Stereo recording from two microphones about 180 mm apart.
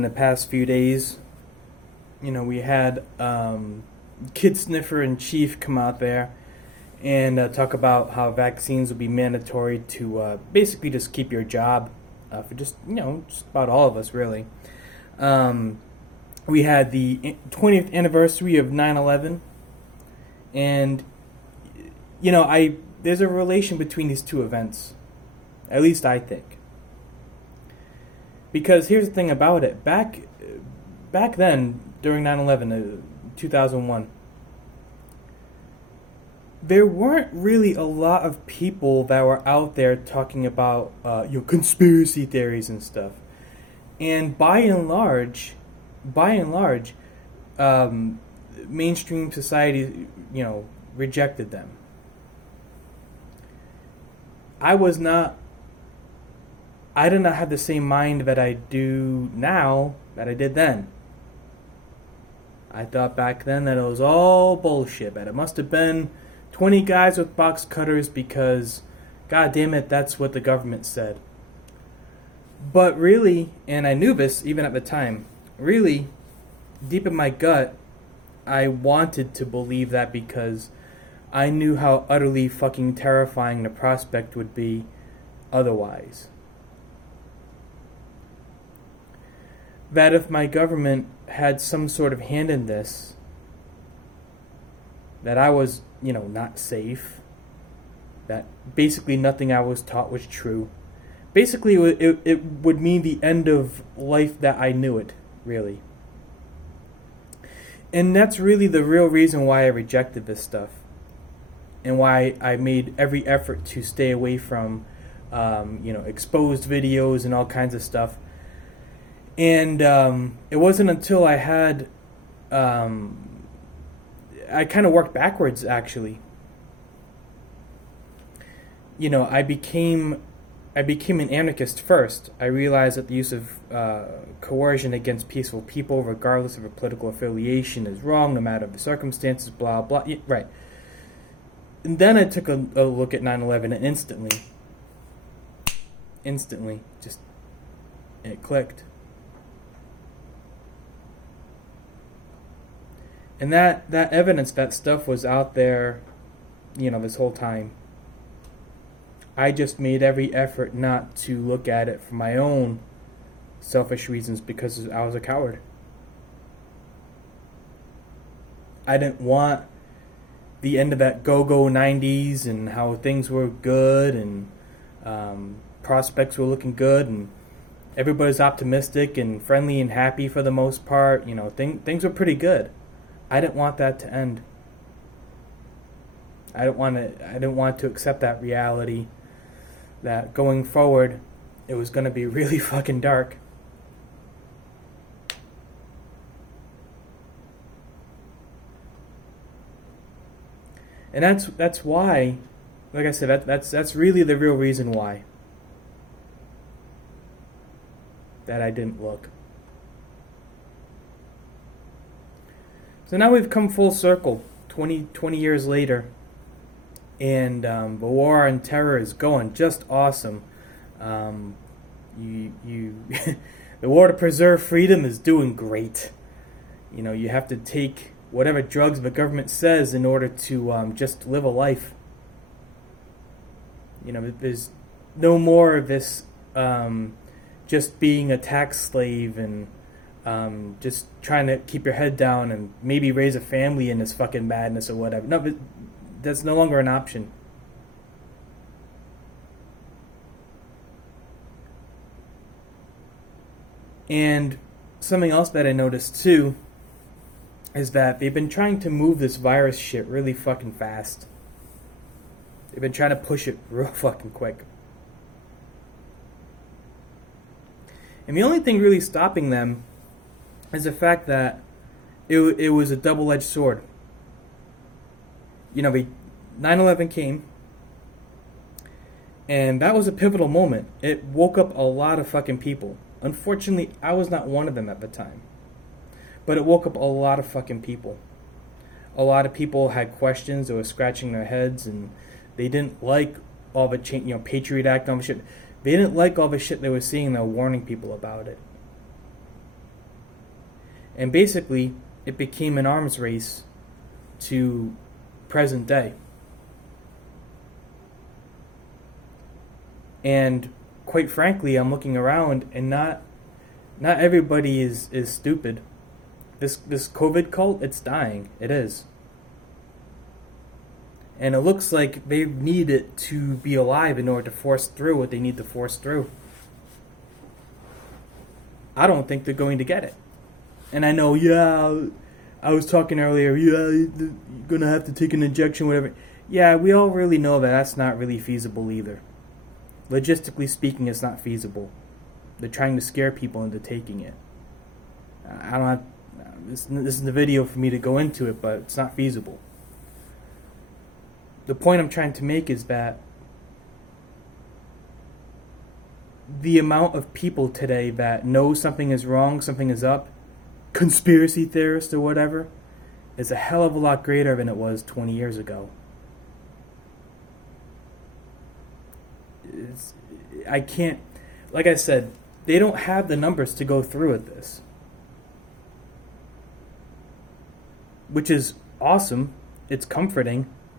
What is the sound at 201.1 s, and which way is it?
Speech, 55° left (ahead or behind).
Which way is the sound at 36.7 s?
55° left (ahead or behind).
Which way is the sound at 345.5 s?
60° left (ahead or behind).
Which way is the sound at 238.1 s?
55° left (ahead or behind).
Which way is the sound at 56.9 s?
55° left (ahead or behind).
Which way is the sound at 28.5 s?
55° left (ahead or behind).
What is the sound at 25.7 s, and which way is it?
Speech, 55° left (ahead or behind).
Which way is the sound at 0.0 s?
60° left (ahead or behind).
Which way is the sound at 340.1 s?
55° left (ahead or behind).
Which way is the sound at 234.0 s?
60° left (ahead or behind).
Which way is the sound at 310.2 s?
55° left (ahead or behind).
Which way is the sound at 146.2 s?
55° left (ahead or behind).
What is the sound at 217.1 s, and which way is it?
Speech, 60° left (ahead or behind).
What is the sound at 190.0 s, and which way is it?
Speech, 60° left (ahead or behind).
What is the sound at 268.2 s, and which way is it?
A man's voice, 60° left (ahead or behind).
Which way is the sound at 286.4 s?
55° left (ahead or behind).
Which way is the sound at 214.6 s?
60° left (ahead or behind).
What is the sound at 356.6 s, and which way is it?
A man's voice, 55° left (ahead or behind).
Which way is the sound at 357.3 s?
55° left (ahead or behind).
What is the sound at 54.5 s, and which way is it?
A man's voice, 55° left (ahead or behind).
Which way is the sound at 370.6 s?
60° left (ahead or behind).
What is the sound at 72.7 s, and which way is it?
Speech, 55° left (ahead or behind).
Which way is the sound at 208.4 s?
55° left (ahead or behind).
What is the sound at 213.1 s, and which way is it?
Speech, 60° left (ahead or behind).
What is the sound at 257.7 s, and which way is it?
Speech, 60° left (ahead or behind).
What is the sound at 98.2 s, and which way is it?
A man's voice, 55° left (ahead or behind).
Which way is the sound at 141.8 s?
55° left (ahead or behind).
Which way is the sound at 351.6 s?
60° left (ahead or behind).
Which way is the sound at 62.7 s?
60° left (ahead or behind).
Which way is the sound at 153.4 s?
55° left (ahead or behind).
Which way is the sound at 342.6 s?
55° left (ahead or behind).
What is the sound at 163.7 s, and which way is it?
Speech, 60° left (ahead or behind).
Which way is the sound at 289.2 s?
55° left (ahead or behind).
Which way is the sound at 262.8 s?
60° left (ahead or behind).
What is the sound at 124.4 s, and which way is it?
Speech, 55° left (ahead or behind).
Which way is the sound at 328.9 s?
55° left (ahead or behind).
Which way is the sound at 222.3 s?
55° left (ahead or behind).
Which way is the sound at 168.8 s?
55° left (ahead or behind).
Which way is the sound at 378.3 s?
55° left (ahead or behind).